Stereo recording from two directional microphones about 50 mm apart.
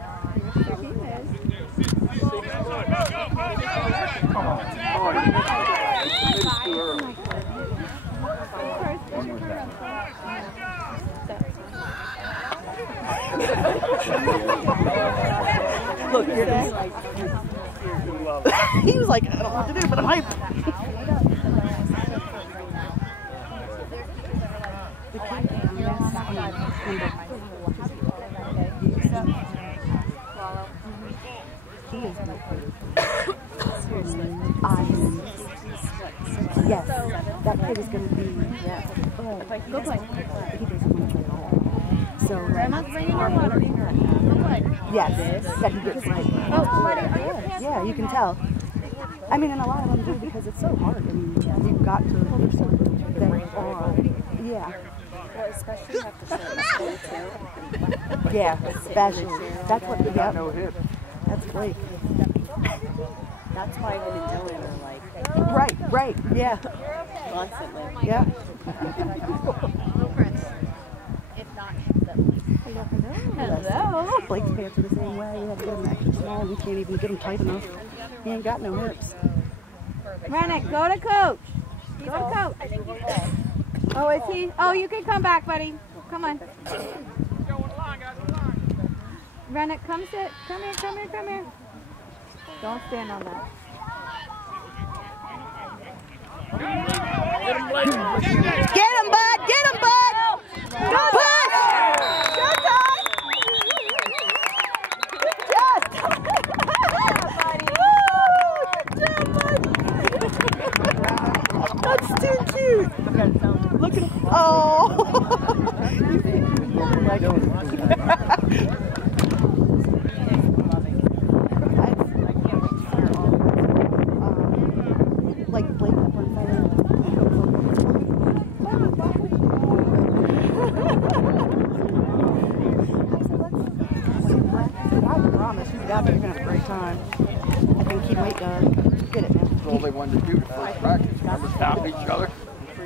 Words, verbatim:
Look, you're like, he was like, I don't know what to do, but I'm hyped. Yes, that kid is going to be, yeah. Oh, go play. He doesn't want to play at all. So, Grandma's bringing her water. Go play. Yes, that he gets like, oh, yeah, you can tell. I mean, and a lot of them do because it's so hard. I mean, you've got to, they are, yeah. Well, especially you have to show the school too. Yeah, especially. That's what, yeah. That's Blake. That's why him and Dylan are like... Right, right, yeah. Constantly. Yeah. If not, hello, hello. Hello. Blake's pants are the same way. We have to get them extra small. We can't even get them tight enough. He ain't got no hips. Rennick, go to coach. Go to coach. Oh, is he? Oh, you can come back, buddy. Come on. Rennick, come sit. Come here, come here, come here. Don't stand on that. Get him, Blake. Get him, bud. Get him, bud. Go, push. Go, Todd. Good job. That's too cute. Look at him. Oh. You think he was looking like him. Like Blake up on side of I promise you got there, you're going to have a great time. I think he might uh, get it now. That's all they wanted to do to first practice. Remember, stop each other.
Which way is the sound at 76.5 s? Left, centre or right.
Left.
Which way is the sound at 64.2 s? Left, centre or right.
Left.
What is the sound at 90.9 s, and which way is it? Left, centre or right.
Speech, right.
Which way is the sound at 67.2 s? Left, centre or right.
Left.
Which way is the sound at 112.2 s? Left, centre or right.
Right.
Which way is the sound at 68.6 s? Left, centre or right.
Left.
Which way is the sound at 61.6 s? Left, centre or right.
Right.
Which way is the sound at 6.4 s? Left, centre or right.
Right.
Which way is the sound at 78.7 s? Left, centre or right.
Left.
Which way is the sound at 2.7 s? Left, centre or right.
Left.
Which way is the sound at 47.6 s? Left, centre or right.
Left.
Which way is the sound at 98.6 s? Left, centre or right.
Left.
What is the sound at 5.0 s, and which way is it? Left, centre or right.
Run, left.